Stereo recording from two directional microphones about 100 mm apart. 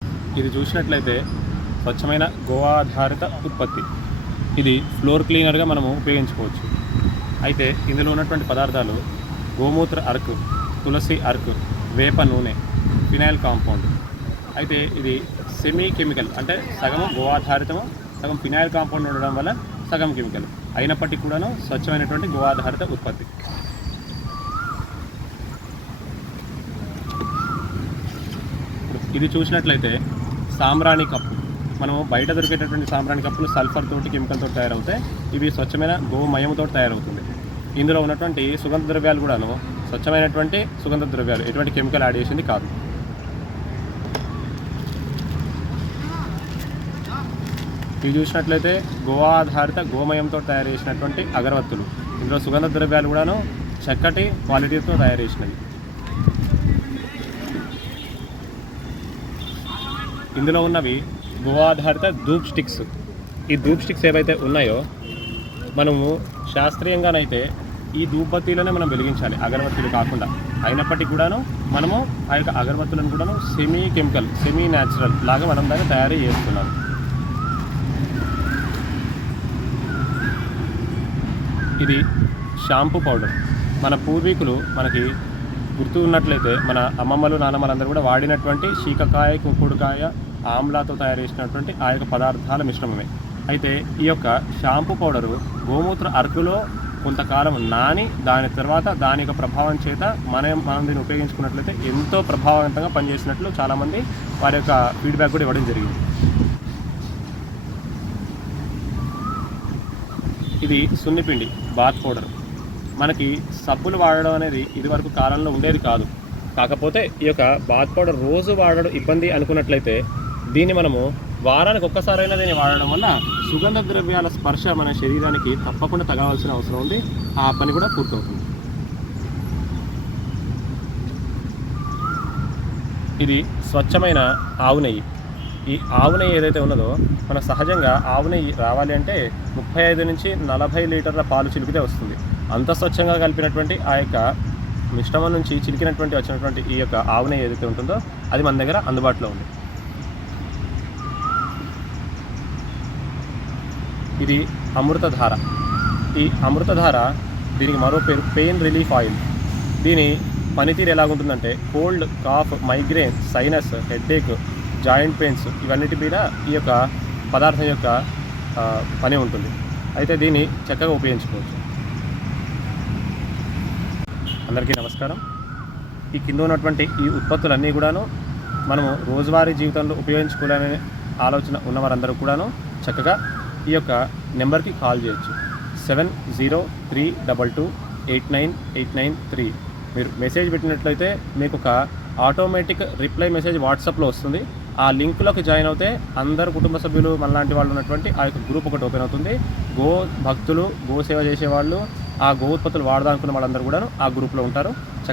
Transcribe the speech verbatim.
ఇది చూసినట్లయితే స్వచ్ఛమైన గోవా ఆధారిత ఉత్పత్తి. ఇది ఫ్లోర్ క్లీనర్గా మనము ఉపయోగించుకోవచ్చు. అయితే ఇందులో ఉన్నటువంటి పదార్థాలు గోమూత్ర అర్క్, తులసి అర్క్, వేప నూనె, ఫినైల్ కాంపౌండ్. అయితే ఇది సెమీ కెమికల్, అంటే సగం గోవా ఆధారితము, సగం ఫినైల్ కాంపౌండ్ ఉండడం వల్ల సగం కెమికల్ అయినప్పటికీ కూడాను స్వచ్ఛమైనటువంటి గోవా ఆధారిత ఉత్పత్తి. ఇది చూసినట్లయితే సాంబ్రాణి కప్పు. మనము బయట దొరికేటటువంటి సాంబ్రాణి కప్పులు సల్ఫర్ తోటి, కెమికల్ తోటి తయారవుతాయి. ఇవి స్వచ్ఛమైన గోమయంతో తయారవుతుంది. ఇందులో ఉన్నటువంటి సుగంధ ద్రవ్యాలు కూడాను స్వచ్ఛమైనటువంటి సుగంధ ద్రవ్యాలు, ఎటువంటి కెమికల్ యాడ్ చేసింది కాదు. ఇవి చూసినట్లయితే గోవా ఆధారిత గోమయంతో తయారు చేసినటువంటి అగరవత్తులు. ఇందులో సుగంధ ద్రవ్యాలు కూడాను చక్కటి క్వాలిటీతో తయారు చేసినవి. ఇందులో ఉన్నవి గోవా ఆధారిత ధూప్ స్టిక్స్. ఈ ధూప్ స్టిక్స్ ఏవైతే ఉన్నాయో మనము శాస్త్రీయంగానైతే ఈ ధూపబత్తీలోనే మనం వెలిగించాలి, అగరబత్తీలు కాకుండా. అయినప్పటికీ కూడాను మనము ఆ యొక్క అగరబత్తులను కూడాను సెమీ కెమికల్, సెమీ న్యాచురల్ లాగా మనం దాన్ని తయారు చేస్తున్నాం. ఇది షాంపూ పౌడర్. మన పూర్వీకులు మనకి గుర్తు ఉన్నట్లయితే మన అమ్మమ్మలు, నాన్నమ్మలందరూ కూడా వాడినటువంటి శీకకాయ, కుంకుడుకాయ, ఆమ్లాతో తయారు చేసినటువంటి ఆ యొక్క పదార్థాల మిశ్రమమే. అయితే ఈ యొక్క షాంపూ పౌడరు గోమూత్ర అర్కులో కొంతకాలం నాని దాని తర్వాత దాని యొక్క ప్రభావం చేత మనం మనం దీన్ని ఉపయోగించుకున్నట్లయితే ఎంతో ప్రభావవంతంగా పనిచేసినట్లు చాలామంది వారి యొక్క ఫీడ్బ్యాక్ కూడా ఇవ్వడం జరిగింది. ఇది సున్నిపిండి, బాత్ పౌడర్. మనకి సబ్బులు వాడడం అనేది ఇదివరకు కాలంలో ఉండేది కాదు. కాకపోతే ఈ యొక్క బాత్ పౌడర్ రోజు వాడడం ఇబ్బంది అనుకున్నట్లయితే దీన్ని మనము వారానికి ఒక్కసారైనా దీన్ని వాడడం వల్ల సుగంధ ద్రవ్యాల స్పర్శ మన శరీరానికి తప్పకుండా తగవాల్సిన అవసరం ఉంది. ఆ పని కూడా పూర్తవుతుంది. ఇది స్వచ్ఛమైన ఆవు నెయ్యి. ఈ ఆవు నెయ్యి ఏదైతే ఉన్నదో మన సహజంగా ఆవు నెయ్యి రావాలి అంటే ముప్పై ఐదు నుంచి నలభై లీటర్ల పాలు చిలికితే వస్తుంది. అంత స్వచ్ఛంగా కలిపినటువంటి ఆ యొక్క మిశ్రమం నుంచి చిలికినటువంటి వచ్చినటువంటి ఈ యొక్క ఆవు నెయ్యి ఏదైతే ఉంటుందో అది మన దగ్గర అందుబాటులో ఉంది. ఇది అమృతధార. ఈ అమృతధార దీనికి మరో పేరు పెయిన్ రిలీఫ్ ఆయిల్. దీని పనితీరు ఎలాగుంటుందంటే cold, cough, migraine, sinus, headache, joint pains ఇవన్నిటి మీద ఈ యొక్క పదార్థం యొక్క పని ఉంటుంది. అయితే దీన్ని చక్కగా ఉపయోగించుకోవచ్చు. అందరికీ నమస్కారం. ఈ కింద ఉన్నటువంటి ఈ ఉత్పత్తులన్నీ కూడాను మనము రోజువారీ జీవితంలో ఉపయోగించుకోవాలనే ఆలోచన ఉన్నవారందరూ కూడాను చక్కగా ఈ యొక్క నెంబర్కి కాల్ చేయొచ్చు. Seven zero three double two eight nine eight nine three. మీరు మెసేజ్ పెట్టినట్లయితే మీకు ఒక ఆటోమేటిక్ రిప్లై మెసేజ్ వాట్సాప్లో వస్తుంది. ఆ లింక్లోకి జాయిన్ అవుతే అందరు కుటుంబ సభ్యులు మనలాంటి వాళ్ళు ఉన్నటువంటి ఆ యొక్క గ్రూప్ ఒకటి ఓపెన్ అవుతుంది. గో భక్తులు, గోసేవ చేసేవాళ్ళు, ఆ గో ఉత్పత్తులు వాడదాం అనుకున్న వాళ్ళందరూ కూడా ఆ గ్రూప్లో ఉంటారు.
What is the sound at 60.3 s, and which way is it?
Speech, 45° left (ahead or behind).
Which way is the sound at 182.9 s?
40° left (ahead or behind).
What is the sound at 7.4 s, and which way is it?
Speech, 35° left (ahead or behind).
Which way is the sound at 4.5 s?
75° left (ahead or behind).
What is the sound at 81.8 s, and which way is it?
Speech, 45° left (ahead or behind).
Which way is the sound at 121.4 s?
90° left.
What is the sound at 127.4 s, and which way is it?
Speech, 45° left (ahead or behind).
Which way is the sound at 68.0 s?
40° left (ahead or behind).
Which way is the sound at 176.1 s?
30° left (ahead or behind).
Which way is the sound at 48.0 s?
45° left (ahead or behind).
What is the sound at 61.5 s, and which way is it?
Speech, 75° left (ahead or behind).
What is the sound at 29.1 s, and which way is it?
Speech, 50° left (ahead or behind).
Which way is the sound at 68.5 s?
45° left (ahead or behind).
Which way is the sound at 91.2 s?
45° left (ahead or behind).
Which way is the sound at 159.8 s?
45° left (ahead or behind).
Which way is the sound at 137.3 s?
45° left (ahead or behind).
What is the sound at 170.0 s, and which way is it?
Speech, 40° left (ahead or behind).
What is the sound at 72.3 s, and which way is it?
Speech, 40° left (ahead or behind).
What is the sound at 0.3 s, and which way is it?
Speech, 45° left (ahead or behind).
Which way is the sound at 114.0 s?
40° left (ahead or behind).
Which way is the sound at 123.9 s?
55° left (ahead or behind).